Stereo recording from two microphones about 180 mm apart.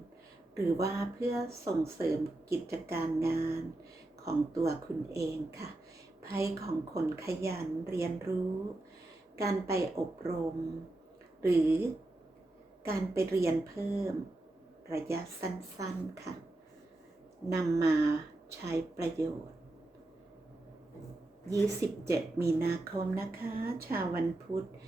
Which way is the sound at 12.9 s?
15° right (ahead or behind).